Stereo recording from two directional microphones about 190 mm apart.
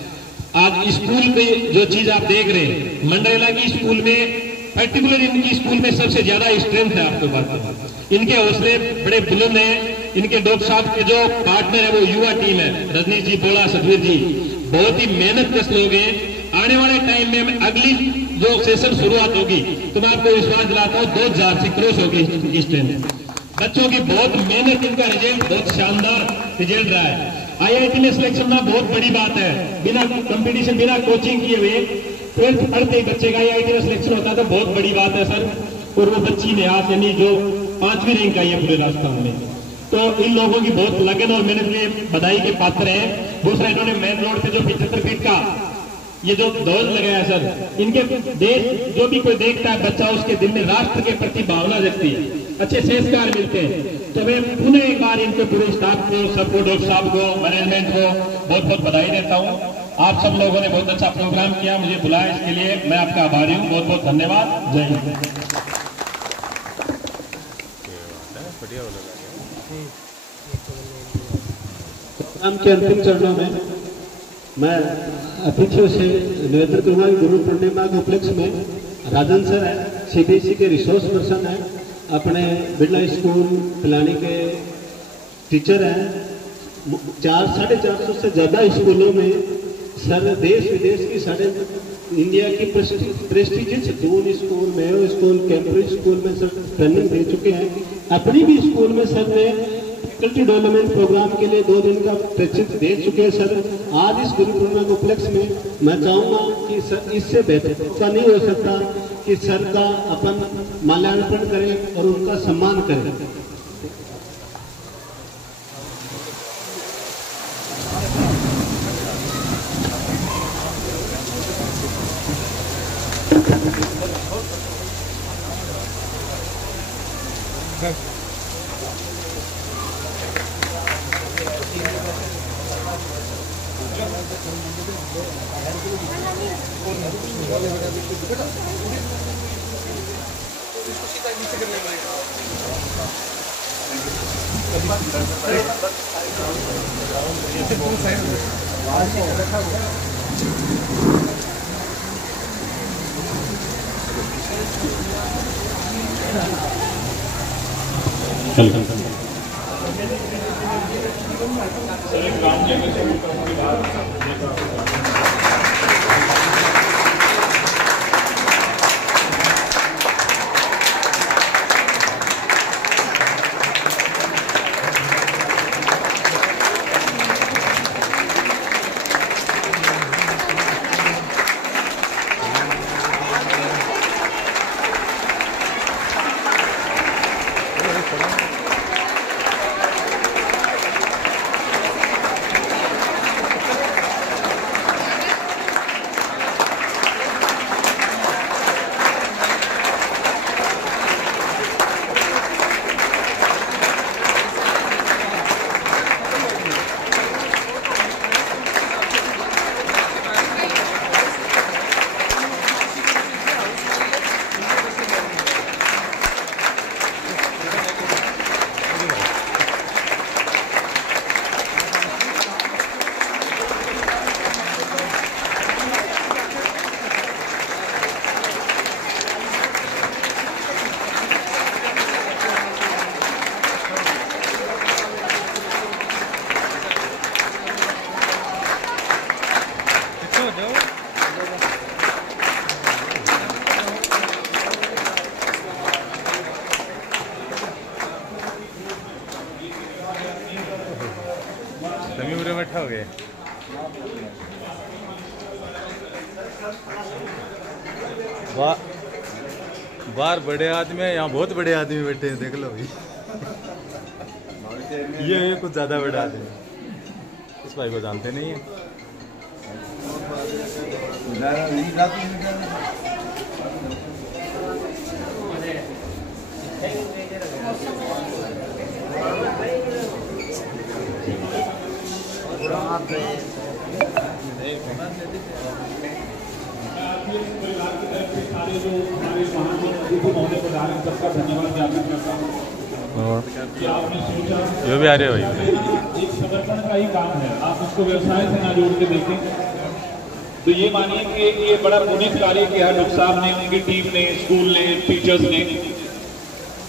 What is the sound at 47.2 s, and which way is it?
A man's voice, 45° right (ahead or behind).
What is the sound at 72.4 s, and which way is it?
A man's voice, 65° right (ahead or behind).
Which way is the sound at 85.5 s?
55° right (ahead or behind).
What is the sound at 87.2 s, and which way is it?
A man's voice, 50° right (ahead or behind).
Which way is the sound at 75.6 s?
60° right (ahead or behind).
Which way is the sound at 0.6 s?
55° right (ahead or behind).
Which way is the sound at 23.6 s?
55° right (ahead or behind).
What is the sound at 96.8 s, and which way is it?
A man's voice, 55° right (ahead or behind).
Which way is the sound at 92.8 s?
50° right (ahead or behind).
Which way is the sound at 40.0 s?
45° right (ahead or behind).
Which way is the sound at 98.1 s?
45° right (ahead or behind).